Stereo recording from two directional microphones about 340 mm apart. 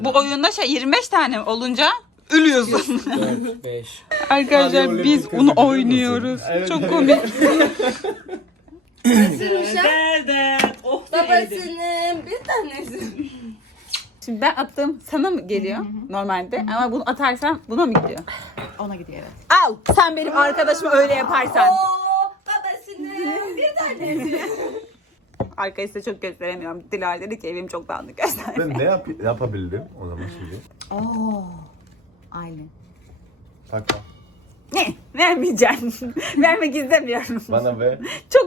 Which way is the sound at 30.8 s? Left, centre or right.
Left.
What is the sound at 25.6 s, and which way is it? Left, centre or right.
Speech, centre.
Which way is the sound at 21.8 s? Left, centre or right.
Centre.